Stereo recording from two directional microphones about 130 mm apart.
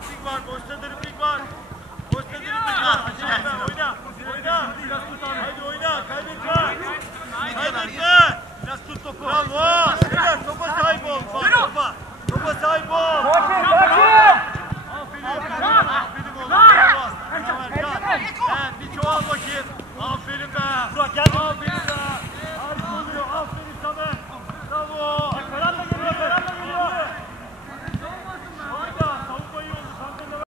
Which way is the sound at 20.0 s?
10° left (ahead or behind).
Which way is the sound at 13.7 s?
15° right (ahead or behind).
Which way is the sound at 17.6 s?
5° right (ahead or behind).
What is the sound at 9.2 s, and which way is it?
Boat, 10° right (ahead or behind).